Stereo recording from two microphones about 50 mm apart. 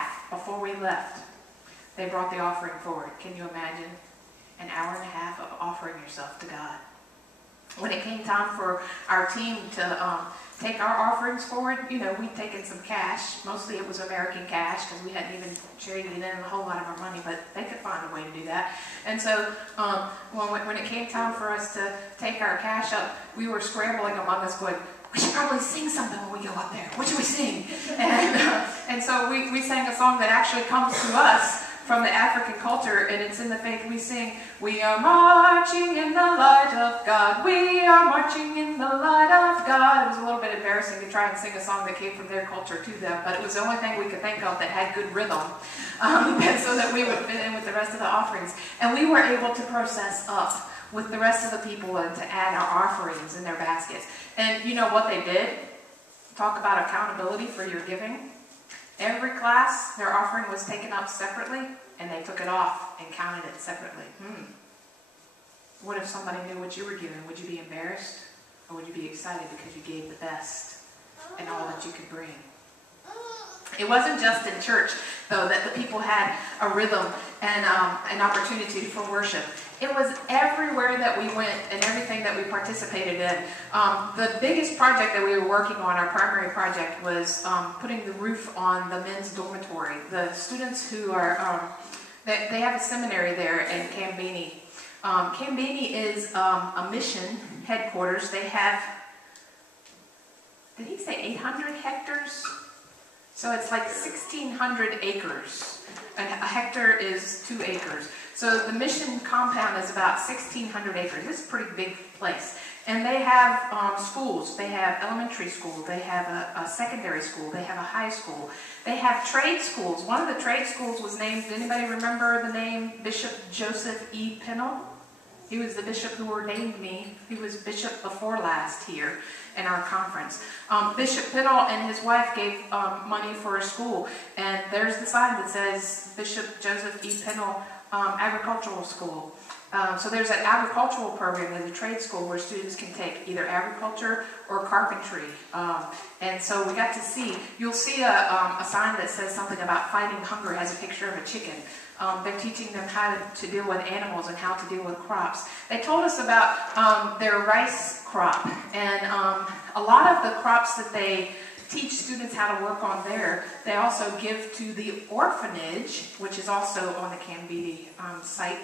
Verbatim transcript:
before we left, they brought the offering forward. Can you imagine? An hour and a half of offering yourself to God. When it came time for our team to um, take our offerings forward, you know, we'd taken some cash. Mostly it was American cash because we hadn't even traded in a whole lot of our money, but they could find a way to do that. And so um, when, when it came time for us to take our cash up, we were scrambling among us going, we should probably sing something when we go up there. What should we sing? And, uh, and so we, we sang a song that actually comes to us from the African culture, and it's in the faith. We sing, we are marching in the light of God. We are marching in the light of God. It was a little bit embarrassing to try and sing a song that came from their culture to them, but it was the only thing we could think of that had good rhythm, um, and so that we would fit in with the rest of the offerings. And we were able to process up with the rest of the people and to add our offerings in their baskets. And you know what they did? Talk about accountability for your giving. Every class, their offering was taken up separately, and they took it off and counted it separately. Hmm. What if somebody knew what you were giving? Would you be embarrassed? Or would you be excited because you gave the best and all that you could bring? It wasn't just in church, though, that the people had a rhythm and um, an opportunity for worship. It was everywhere that we went and everything that we participated in. Um, the biggest project that we were working on, our primary project, was um, putting the roof on the men's dormitory. The students who are, um, they, they have a seminary there in Kambini. Um, Kambini is um, a mission headquarters. They have, did he say eight hundred hectares? So it's like sixteen hundred acres. And a hectare is two acres. So the mission compound is about sixteen hundred acres. It's a pretty big place. And they have um, schools. They have elementary school. They have a, a secondary school. They have a high school. They have trade schools. One of the trade schools was named, does anybody remember the name Bishop Joseph E. Pennell? He was the bishop who ordained me. He was bishop before last here in our conference. Um, Bishop Pennell and his wife gave um, money for a school. And there's the sign that says Bishop Joseph E. Pennell um, Agricultural School. Um, so there's an agricultural program, there's a trade school where students can take either agriculture or carpentry. Um, and so we got to see, you'll see a, um, a sign that says something about fighting hunger, has a picture of a chicken. Um, they're teaching them how to, to deal with animals and how to deal with crops. They told us about um, their rice crop, and um, a lot of the crops that they teach students how to work on there, they also give to the orphanage, which is also on the Kambini um, site.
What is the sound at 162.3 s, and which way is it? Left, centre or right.
Speech, centre.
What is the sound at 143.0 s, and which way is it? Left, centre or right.
A woman's voice, centre.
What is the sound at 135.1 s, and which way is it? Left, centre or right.
A woman's voice, centre.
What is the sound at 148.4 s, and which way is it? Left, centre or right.
A man's voice, centre.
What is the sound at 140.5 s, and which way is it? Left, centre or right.
A woman's voice, centre.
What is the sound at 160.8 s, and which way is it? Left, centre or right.
A woman's voice, right.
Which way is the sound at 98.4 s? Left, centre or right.
Centre.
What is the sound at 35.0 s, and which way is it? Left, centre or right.
A woman's voice, centre.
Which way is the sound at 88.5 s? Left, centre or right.
Centre.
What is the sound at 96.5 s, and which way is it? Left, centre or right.
A woman's voice, centre.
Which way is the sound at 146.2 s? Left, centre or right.
Centre.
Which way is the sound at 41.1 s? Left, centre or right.
Centre.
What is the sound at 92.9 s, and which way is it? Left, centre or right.
Speech, centre.